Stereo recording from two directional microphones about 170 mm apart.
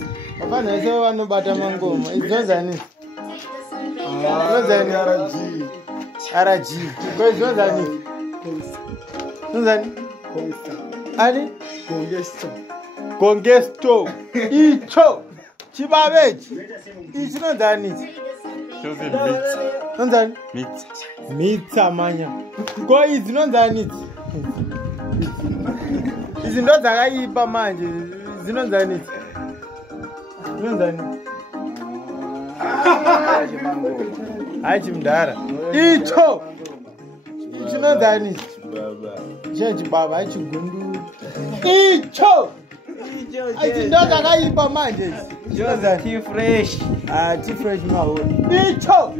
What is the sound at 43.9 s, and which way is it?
Speech, 30° right (ahead or behind).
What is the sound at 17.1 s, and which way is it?
Speech, 20° right (ahead or behind).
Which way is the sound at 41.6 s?
35° right (ahead or behind).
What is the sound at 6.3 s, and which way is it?
Speech, 20° right (ahead or behind).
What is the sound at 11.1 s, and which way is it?
Speech, 20° right (ahead or behind).